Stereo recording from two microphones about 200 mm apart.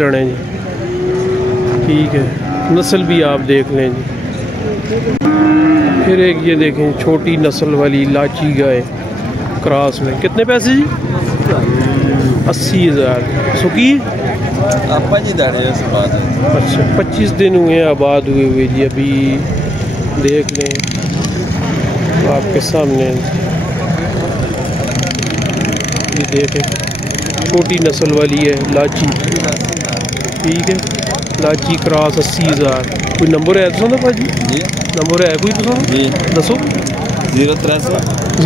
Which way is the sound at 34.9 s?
60° left (ahead or behind).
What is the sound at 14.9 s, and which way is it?
Speech, 20° right (ahead or behind).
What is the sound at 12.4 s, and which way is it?
Speech, centre (ahead or behind).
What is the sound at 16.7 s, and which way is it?
Speech, centre (ahead or behind).